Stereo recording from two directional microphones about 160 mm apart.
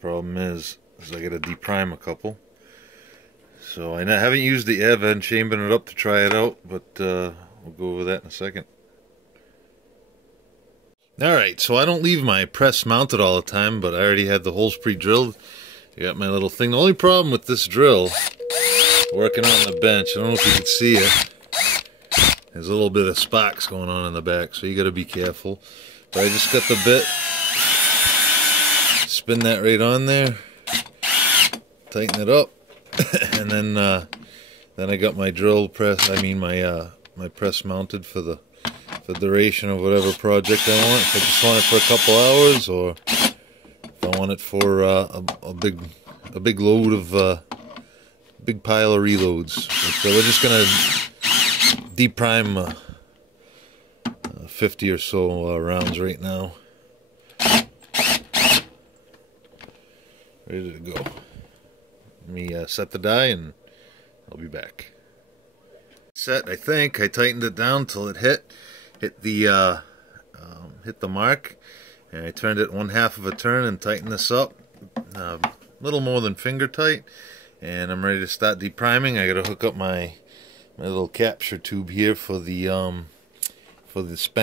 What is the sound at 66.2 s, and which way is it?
Speech, 15° right (ahead or behind).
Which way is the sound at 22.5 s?
35° right (ahead or behind).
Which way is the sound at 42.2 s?
35° right (ahead or behind).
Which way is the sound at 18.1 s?
25° left (ahead or behind).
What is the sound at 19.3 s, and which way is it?
Speech, 30° right (ahead or behind).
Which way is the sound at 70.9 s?
20° right (ahead or behind).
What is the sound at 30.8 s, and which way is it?
Drill, 5° right (ahead or behind).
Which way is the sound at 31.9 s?
35° right (ahead or behind).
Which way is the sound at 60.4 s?
50° right (ahead or behind).